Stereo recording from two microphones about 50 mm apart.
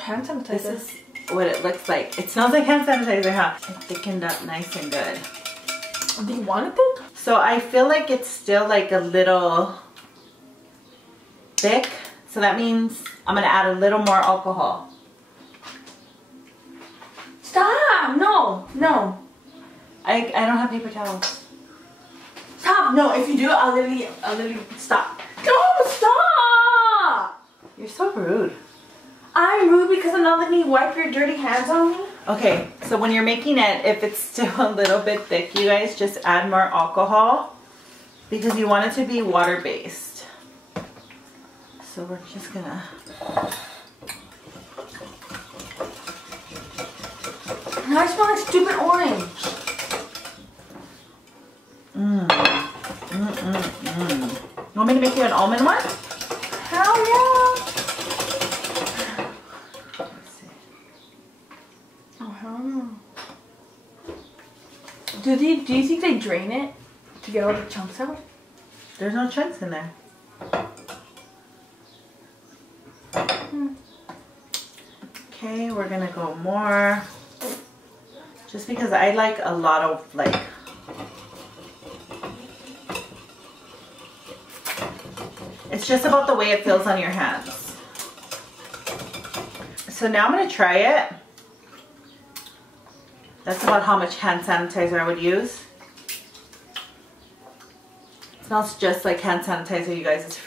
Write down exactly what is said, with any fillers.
Hand sanitizer. This is what it looks like. It smells like hand sanitizer, huh? It thickened up nice and good. Do you want it thick? So I feel like it's still like a little thick. So that means I'm gonna add a little more alcohol. Stop! No, no. I, I don't have paper towels. Stop! No, if you do, I'll literally, I'll literally stop. Don't stop! You're so rude. I'm rude because I'm not letting you wipe your dirty hands on me. Okay, so when you're making it, if it's still a little bit thick, you guys just add more alcohol because you want it to be water-based. So we're just gonna... I smell like stupid orange. Mmm. Mmm, mmm, mmm. You want me to make you an almond one? Hell yeah. Let's see. Oh, hell no. Do, they, do you think they drain it to get all the chunks out? There's no chunks in there. Hmm. Okay, we're gonna go more. Just because I like a lot of like it's just about the way it feels on your hands. So now I'm gonna try it. That's about how much hand sanitizer I would use. It smells just like hand sanitizer, you guys. It's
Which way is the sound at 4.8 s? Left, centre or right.
Centre.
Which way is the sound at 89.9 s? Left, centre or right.
Centre.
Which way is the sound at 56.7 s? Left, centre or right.
Centre.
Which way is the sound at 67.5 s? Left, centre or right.
Centre.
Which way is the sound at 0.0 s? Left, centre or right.
Centre.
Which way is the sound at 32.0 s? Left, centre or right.
Centre.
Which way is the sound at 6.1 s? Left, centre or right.
Centre.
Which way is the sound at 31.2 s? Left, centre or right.
Centre.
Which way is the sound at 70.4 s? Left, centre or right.
Centre.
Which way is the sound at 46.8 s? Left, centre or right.
Centre.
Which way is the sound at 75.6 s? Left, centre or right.
Centre.